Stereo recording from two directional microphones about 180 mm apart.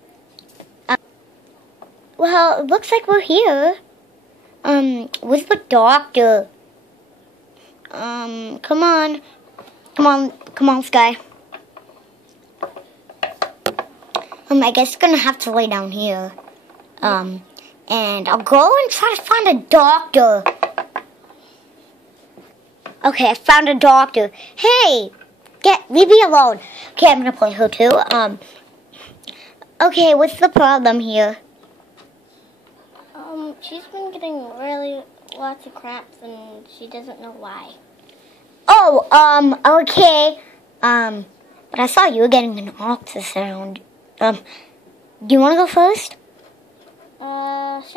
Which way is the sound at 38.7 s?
5° left (ahead or behind).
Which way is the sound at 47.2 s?
30° left (ahead or behind).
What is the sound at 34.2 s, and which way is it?
A woman's voice, 20° left (ahead or behind).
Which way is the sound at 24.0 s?
Centre (ahead or behind).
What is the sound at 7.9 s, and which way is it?
Speech, 5° right (ahead or behind).